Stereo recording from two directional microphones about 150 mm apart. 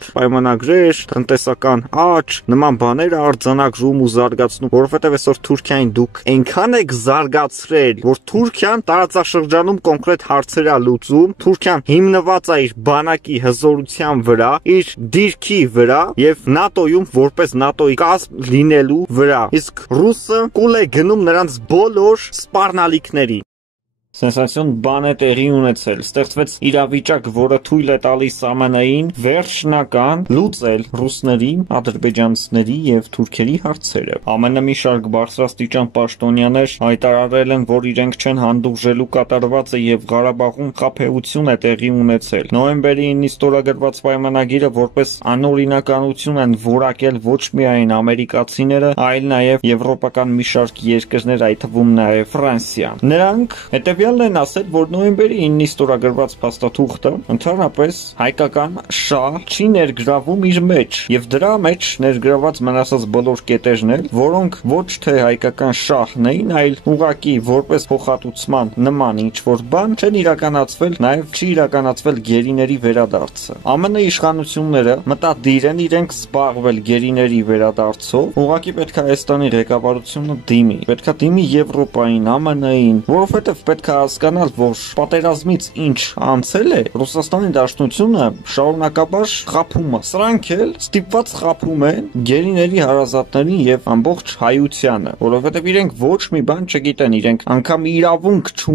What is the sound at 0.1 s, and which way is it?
Speech, 15° right (ahead or behind).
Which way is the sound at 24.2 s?
40° right (ahead or behind).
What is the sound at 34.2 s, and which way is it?
Speech, 50° right (ahead or behind).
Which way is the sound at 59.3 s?
40° right (ahead or behind).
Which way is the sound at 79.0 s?
40° right (ahead or behind).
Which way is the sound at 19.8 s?
25° right (ahead or behind).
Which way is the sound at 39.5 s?
50° right (ahead or behind).